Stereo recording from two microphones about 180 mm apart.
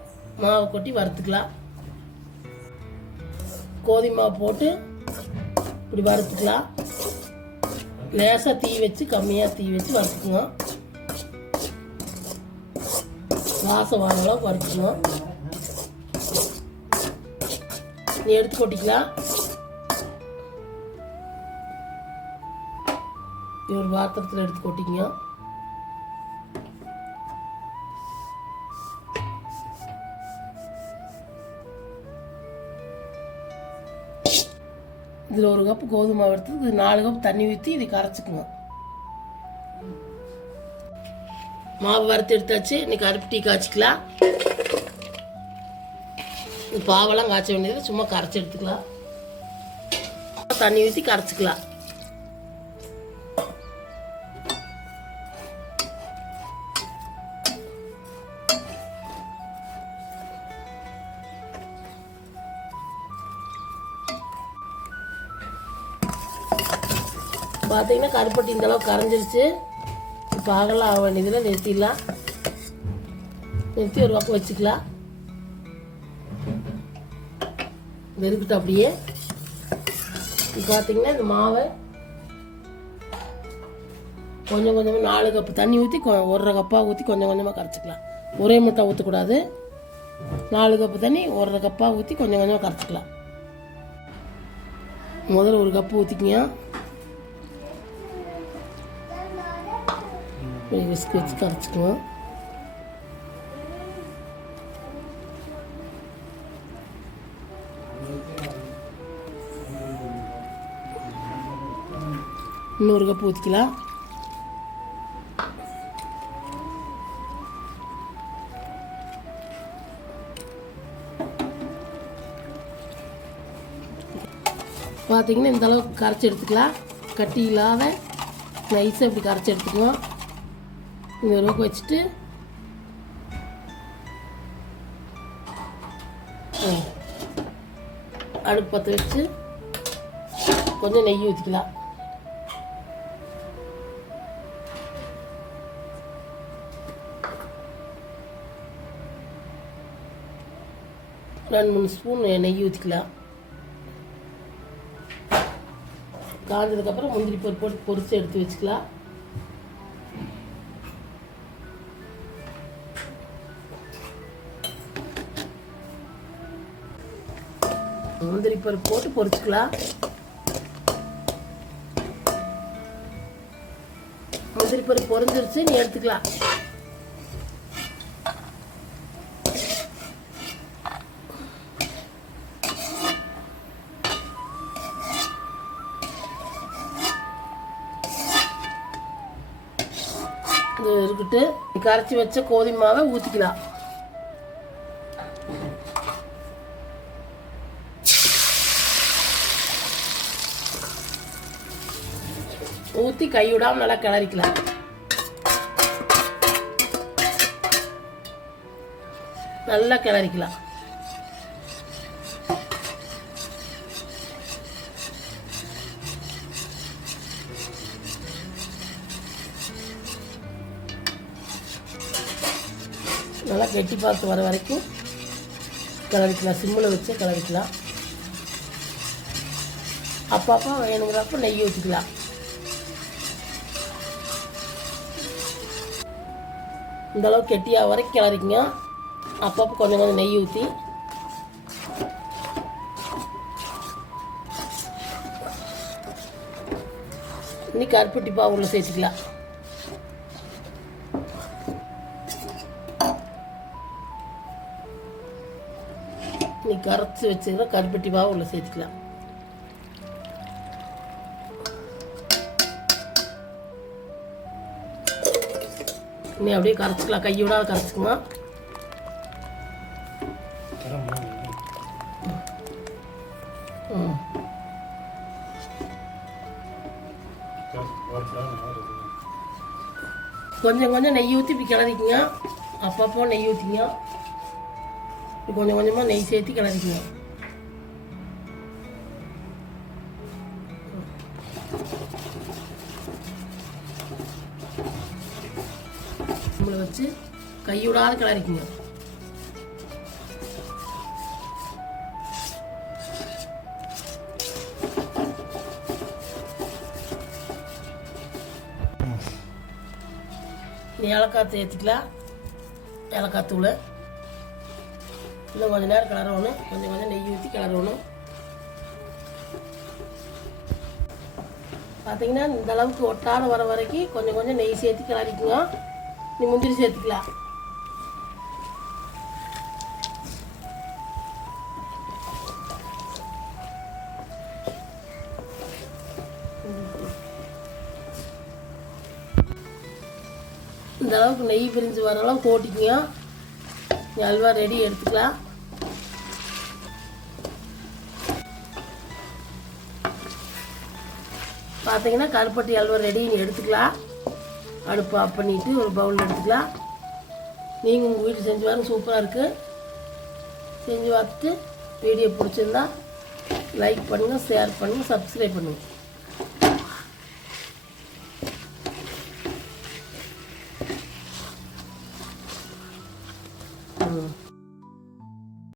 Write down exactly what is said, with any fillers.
மாவை கொட்டி வறுத்துக்கலாம். கோதுமை மாவு போட்டு இப்படி வறுத்துக்கலாம். லேசாக தீ வச்சு கம்மியாக தீ வச்சு வறுத்துக்குவோம். வாசம் வாங்கலாம் வறுத்துக்குவோம். நீ எடுத்து கொட்டிக்கலாம். ஒரு பாத்திரத்தில் எடுத்து கொட்டிங்க. இதில் ஒரு கப்பு கோதுமை மாவு எடுத்து இது நாலு கப் தண்ணி ஊற்றி இதை கரைச்சிக்குங்க. மாவு வறுத்து எடுத்தாச்சு. இன்னைக்கு கருப்பு டீ காய்ச்சிக்கலாம். இது பாவெல்லாம் காய்ச்ச வேண்டியது, சும்மா கரைச்சி எடுத்துக்கலாம். தண்ணி ஊற்றி கரைச்சிக்கலாம். பார்த்தீங்கன்னா கருப்பட்டி இந்த அளவுக்கு கரைஞ்சிருச்சு. இப்போ ஆகலாம் ஆக வேண்டியதில் நிறுத்திடலாம். நிறுத்தி ஒரு பக்கம் வச்சுக்கலாம். இது இருக்கட்டும் அப்படியே. இப்போ பார்த்தீங்கன்னா இந்த மாவை கொஞ்சம் கொஞ்சமாக நாலு கப்பு தண்ணி ஊற்றி ஒன்றரை கப்பாக ஊற்றி கொஞ்சம் கொஞ்சமாக கரைச்சிக்கலாம். ஒரே முட்டை ஊற்றக்கூடாது. நாலு கப்பு தண்ணி ஒன்றரை கப்பாக ஊற்றி கொஞ்சம் கொஞ்சமாக கரைச்சிக்கலாம். முதல்ல ஒரு கப்பு ஊற்றிக்கிங்க. விஸ்க் வச்சு கரைச்சிக்குவோம். இன்னொரு கப்பு ஊற்றிக்கலாம். பார்த்தீங்கன்னா இந்த அளவுக்கு கரைச்சி எடுத்துக்கலாம். கட்டி இல்லாத நைஸாக இப்படி கரைச்சி எடுத்துக்குவோம். இந்த அளவுக்கு வச்சுட்டு அடுப்பு பற்ற வச்சு கொஞ்சம் நெய் ஊற்றிக்கலாம். ரெண்டு மூணு ஸ்பூன் நெய் ஊற்றிக்கலாம். காய்ஞ்சதுக்கப்புறம் முந்திரி பருப்பு போட்டு பொரிச்சு எடுத்து வச்சுக்கலாம். முந்திரி பருப்பு போட்டு பொரிச்சுக்கலாம். முந்திரி பருப்பு பொரிஞ்சிருச்சு, நீ எடுத்துக்கலாம். இது இருக்கட்டு. கரைச்சி வச்ச கோதுமை மாவை ஊற்றிக்கலாம். ஊற்றி கைவிடாமல் நல்லா கிளறிக்கலாம். நல்லா கிளறிக்கலாம். நல்லா கெட்டி பார்த்து வர வரைக்கும் கிளறிக்கலாம். சிம்மில் வச்சு கிளறிக்கலாம். அப்பப்போ வேணுங்கிறப்ப நெய் ஊற்றிக்கலாம். இந்தளவுக்கு கெட்டியாக வரைக்கும் கிளறிக்குங்க. அப்பப்போ கொஞ்சம் கொஞ்சம் நெய் ஊற்றி இன்னி கருப்பட்டி பாவு உள்ள சேர்த்துக்கலாம். இன்னி கரைச்சி வச்சுக்கிற கருப்பட்டி பாவு உள்ள சேர்த்துக்கலாம். நீ அப்படியே கரைச்சிக்கலாம். கையோட கரைச்சிக்கலாம். கொஞ்சம் கொஞ்சம் நெய் ஊற்றி இப்படி கிளறிக்குங்க. அப்பப்போ நெய் ஊற்றிங்க. கொஞ்சம் கொஞ்சமாக நெய் சேர்த்து கிளறிக்குங்க. நம்மளை வச்சு கையோடாத கிளறிக்குங்க. ஏலக்காய் சேர்த்துக்கலாம். ஏலக்காய் தூள் இன்னும் கொஞ்சம் நேரம் கிளறணும். கொஞ்சம் கொஞ்சம் நெய் ஊற்றி கிளறணும். பார்த்தீங்கன்னா இந்த அளவுக்கு ஒட்டாத வர வரைக்கும் கொஞ்சம் கொஞ்சம் நெய் சேர்த்து கிளறிக்குங்க. நீ முந்திரி சேர்த்துக்கலாம். இந்த அளவுக்கு நெய் பிரிஞ்சு வர அளவுக்கு ஓட்டிக்குங்க. அல்வா ரெடி எடுத்துக்கலாம். பார்த்தீங்கன்னா கருப்பட்டி அல்வா ரெடின்னு எடுத்துக்கலாம். அடுப்பு ஆஃப் பண்ணிவிட்டு ஒரு பவுல் எடுத்துக்கலாம். நீங்கள் உங்கள் வீட்டில் செஞ்சு பாருங்க. சூப்பராக இருக்குது. செஞ்சு பார்த்துட்டு வீடியோ பிடிச்சிருந்தா லைக் பண்ணுங்கள், ஷேர் பண்ணுங்கள், சப்ஸ்கிரைப் பண்ணுங்கள். ம்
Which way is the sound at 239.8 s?
30° left (ahead or behind).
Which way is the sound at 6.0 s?
40° left (ahead or behind).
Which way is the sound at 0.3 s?
45° left (ahead or behind).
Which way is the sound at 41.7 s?
40° left (ahead or behind).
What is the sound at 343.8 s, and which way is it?
Chopping, 25° left (ahead or behind).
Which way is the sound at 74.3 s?
25° left (ahead or behind).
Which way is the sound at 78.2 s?
20° left (ahead or behind).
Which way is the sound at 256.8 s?
40° left (ahead or behind).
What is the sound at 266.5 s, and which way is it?
Speech, centre (ahead or behind).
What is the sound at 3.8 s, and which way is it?
Speech, 40° left (ahead or behind).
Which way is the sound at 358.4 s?
25° left (ahead or behind).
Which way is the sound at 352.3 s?
15° left (ahead or behind).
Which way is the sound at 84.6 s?
30° left (ahead or behind).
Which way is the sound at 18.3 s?
35° left (ahead or behind).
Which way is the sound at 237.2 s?
30° left (ahead or behind).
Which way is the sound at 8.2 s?
40° left (ahead or behind).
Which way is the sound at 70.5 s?
25° left (ahead or behind).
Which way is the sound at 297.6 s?
70° left (ahead or behind).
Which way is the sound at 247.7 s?
30° left (ahead or behind).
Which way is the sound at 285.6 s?
55° left (ahead or behind).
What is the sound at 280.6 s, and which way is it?
A woman's voice, 60° left (ahead or behind).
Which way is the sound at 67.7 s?
25° left (ahead or behind).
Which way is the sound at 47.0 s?
40° left (ahead or behind).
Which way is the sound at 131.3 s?
65° left (ahead or behind).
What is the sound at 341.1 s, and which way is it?
A woman's voice, 25° left (ahead or behind).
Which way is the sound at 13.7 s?
35° left (ahead or behind).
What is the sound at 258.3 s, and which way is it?
Speech, 35° left (ahead or behind).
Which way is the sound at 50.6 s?
30° left (ahead or behind).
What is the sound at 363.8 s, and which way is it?
Speech, 15° left (ahead or behind).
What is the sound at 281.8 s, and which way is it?
Speech, 60° left (ahead or behind).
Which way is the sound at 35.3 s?
75° left (ahead or behind).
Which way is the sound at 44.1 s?
5° left (ahead or behind).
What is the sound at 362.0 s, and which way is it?
Speech, 15° left (ahead or behind).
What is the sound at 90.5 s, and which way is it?
Speech, 35° left (ahead or behind).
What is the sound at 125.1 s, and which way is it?
A woman's voice, 60° left (ahead or behind).